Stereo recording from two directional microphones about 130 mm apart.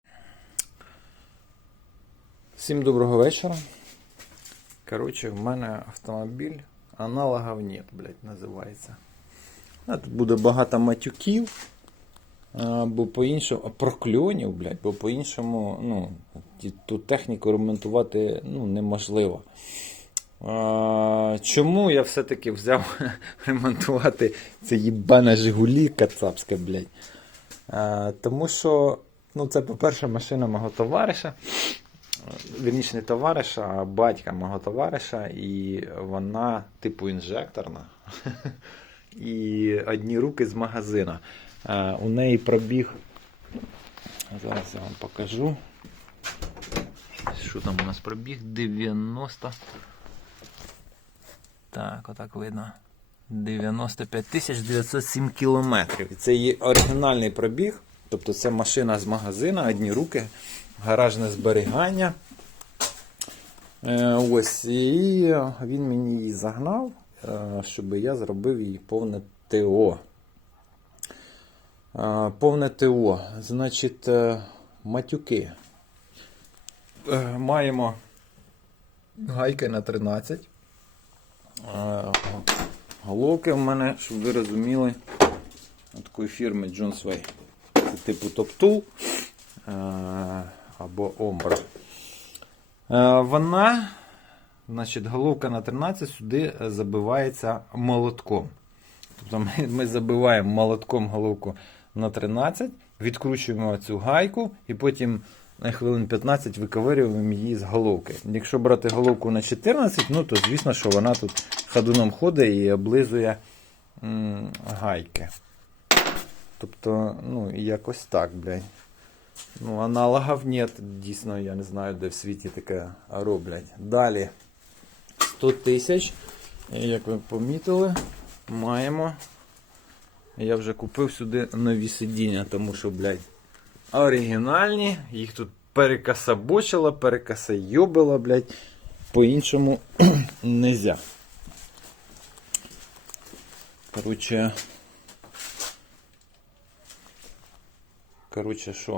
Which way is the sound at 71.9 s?
25° right (ahead or behind).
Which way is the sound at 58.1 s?
40° right (ahead or behind).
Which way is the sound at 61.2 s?
40° right (ahead or behind).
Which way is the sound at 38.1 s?
5° right (ahead or behind).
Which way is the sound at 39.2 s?
20° right (ahead or behind).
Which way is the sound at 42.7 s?
75° right (ahead or behind).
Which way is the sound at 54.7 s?
25° left (ahead or behind).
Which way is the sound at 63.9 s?
45° right (ahead or behind).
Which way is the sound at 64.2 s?
25° right (ahead or behind).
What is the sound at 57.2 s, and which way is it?
Speech, 35° right (ahead or behind).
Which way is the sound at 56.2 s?
50° right (ahead or behind).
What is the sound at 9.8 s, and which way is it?
Speech, 20° right (ahead or behind).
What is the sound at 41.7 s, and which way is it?
Speech, 50° right (ahead or behind).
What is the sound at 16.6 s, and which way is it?
Speech, 45° right (ahead or behind).